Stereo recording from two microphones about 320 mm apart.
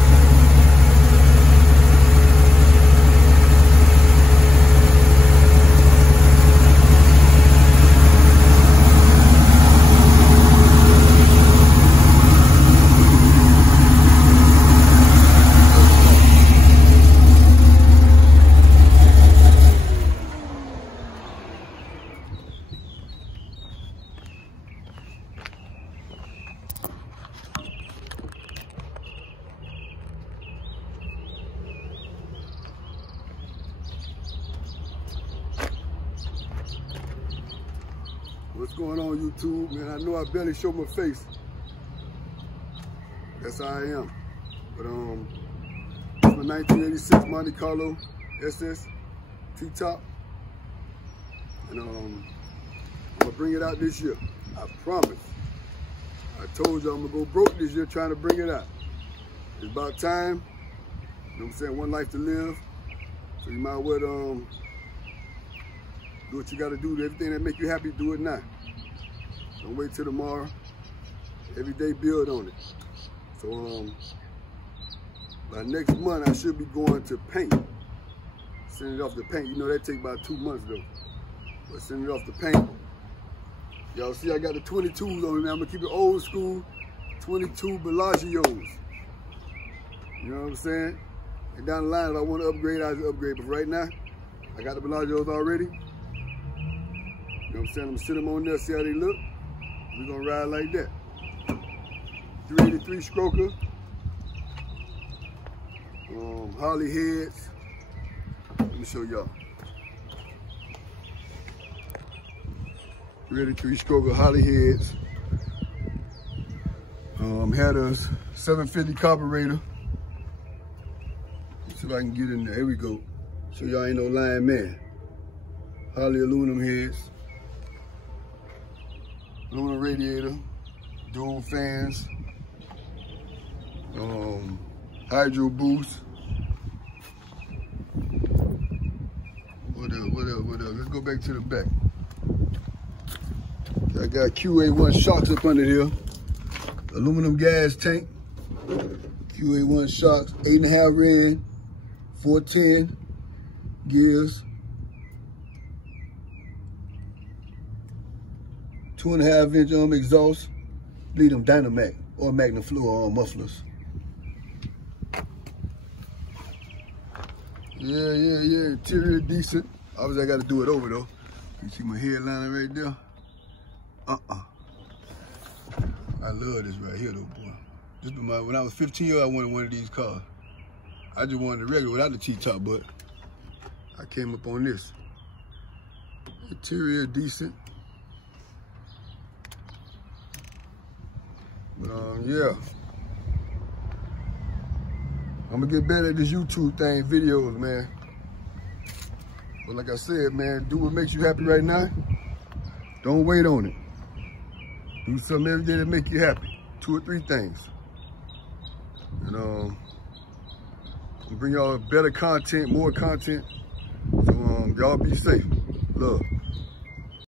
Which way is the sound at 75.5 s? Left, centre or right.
Centre.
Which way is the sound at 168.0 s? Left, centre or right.
Centre.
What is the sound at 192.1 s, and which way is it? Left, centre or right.
Speech, centre.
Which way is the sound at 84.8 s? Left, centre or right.
Centre.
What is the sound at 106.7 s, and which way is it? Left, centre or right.
A man's voice, centre.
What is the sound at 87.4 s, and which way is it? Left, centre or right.
A man's voice, centre.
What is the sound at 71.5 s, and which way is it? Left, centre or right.
Speech, centre.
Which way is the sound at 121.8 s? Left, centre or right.
Centre.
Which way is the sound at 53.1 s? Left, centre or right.
Centre.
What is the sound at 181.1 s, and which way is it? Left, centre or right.
A man's voice, centre.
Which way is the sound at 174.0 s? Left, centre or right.
Centre.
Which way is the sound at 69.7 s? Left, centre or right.
Centre.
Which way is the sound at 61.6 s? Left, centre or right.
Centre.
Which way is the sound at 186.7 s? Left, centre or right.
Centre.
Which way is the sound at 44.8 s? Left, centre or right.
Centre.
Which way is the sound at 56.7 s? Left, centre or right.
Centre.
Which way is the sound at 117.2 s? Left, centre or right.
Centre.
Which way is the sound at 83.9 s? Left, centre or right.
Centre.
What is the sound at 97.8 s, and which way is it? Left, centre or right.
A man's voice, centre.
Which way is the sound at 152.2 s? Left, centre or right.
Centre.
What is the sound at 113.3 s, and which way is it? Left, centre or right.
Speech, centre.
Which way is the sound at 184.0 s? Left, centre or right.
Centre.